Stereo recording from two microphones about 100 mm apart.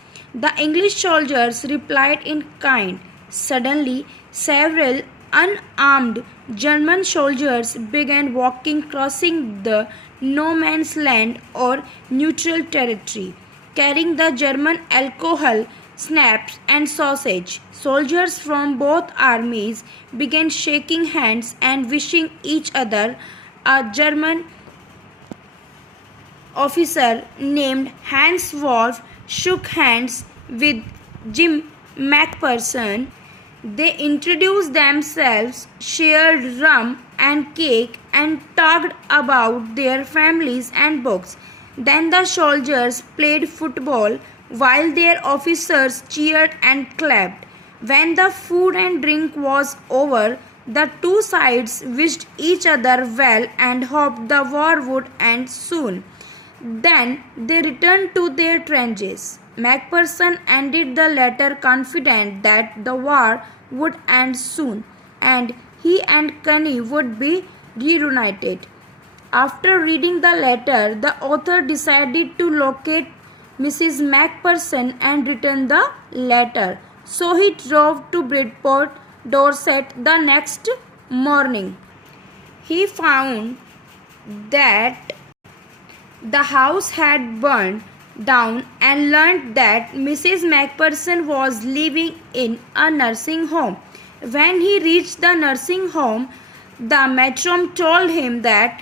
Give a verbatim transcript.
The English soldiers replied in kind. Suddenly, several unarmed German soldiers began walking, crossing the no man's land or neutral territory, carrying the German alcohol, snaps and sausage. Soldiers from both armies began shaking hands and wishing each other. A German officer named Hans Wolf shook hands with Jim McPherson. They introduced themselves, shared rum and cake, and talked about their families and books. Then the soldiers played football while their officers cheered and clapped. When the food and drink was over, the two sides wished each other well and hoped the war would end soon. Then they returned to their trenches. McPherson ended the letter confident that the war would end soon and he and Connie would be reunited. After reading the letter, the author decided to locate Missus McPherson and return the letter. So he drove to Bridport, Dorset the next morning. He found that the house had burned down and learned that Missus McPherson was living in a nursing home. When he reached the nursing home, the matron told him that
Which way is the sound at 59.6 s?
40° right (ahead or behind).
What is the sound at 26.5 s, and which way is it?
A woman's voice, 30° right (ahead or behind).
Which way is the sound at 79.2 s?
50° right (ahead or behind).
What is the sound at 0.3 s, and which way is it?
A woman's voice, 45° right (ahead or behind).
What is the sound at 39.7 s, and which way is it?
A woman's voice, 35° right (ahead or behind).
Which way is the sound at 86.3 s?
45° right (ahead or behind).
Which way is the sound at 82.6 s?
40° right (ahead or behind).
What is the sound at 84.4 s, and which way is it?
A woman's voice, 35° right (ahead or behind).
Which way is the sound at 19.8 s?
50° right (ahead or behind).